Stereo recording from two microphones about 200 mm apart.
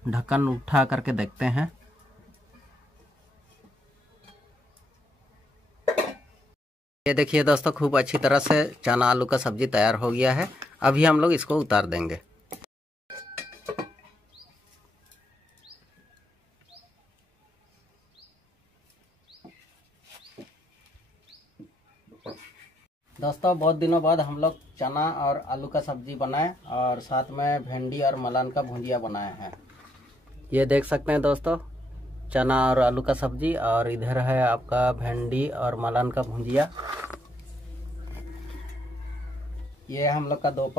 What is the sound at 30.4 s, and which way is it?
Speech, 5° right (ahead or behind).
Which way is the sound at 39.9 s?
15° left (ahead or behind).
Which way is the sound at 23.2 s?
15° left (ahead or behind).